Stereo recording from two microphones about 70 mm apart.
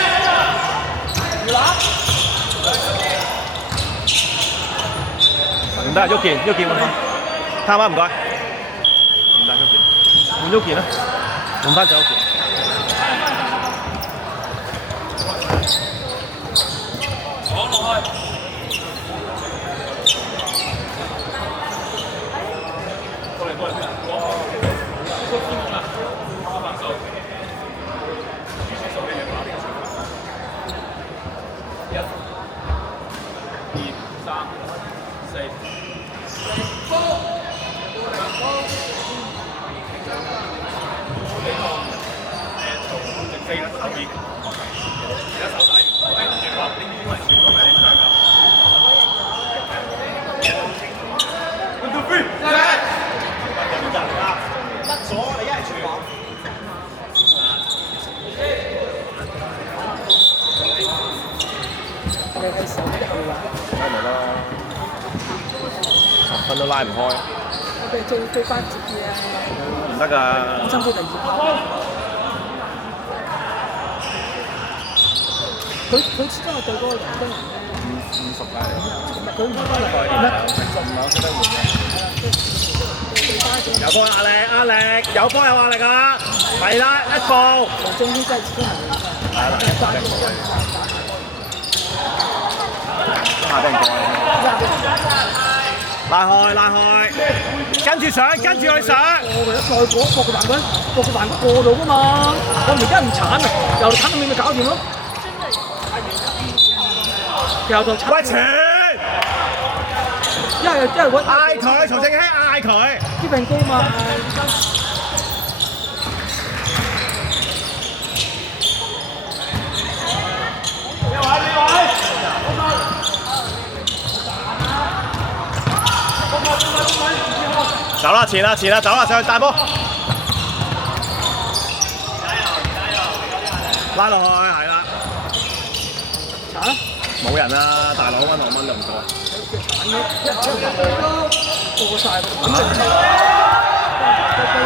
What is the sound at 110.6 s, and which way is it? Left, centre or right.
Speech, centre.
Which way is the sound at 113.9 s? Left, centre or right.
Left.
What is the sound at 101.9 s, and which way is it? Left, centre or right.
Speech, left.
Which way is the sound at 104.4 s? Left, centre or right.
Centre.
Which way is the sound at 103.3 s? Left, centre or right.
Centre.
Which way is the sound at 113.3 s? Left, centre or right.
Left.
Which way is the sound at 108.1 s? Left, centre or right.
Right.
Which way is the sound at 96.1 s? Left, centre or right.
Left.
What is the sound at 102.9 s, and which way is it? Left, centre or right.
Speech, centre.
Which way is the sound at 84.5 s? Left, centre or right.
Left.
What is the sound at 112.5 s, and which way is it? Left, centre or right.
Speech, right.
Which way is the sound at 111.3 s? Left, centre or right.
Right.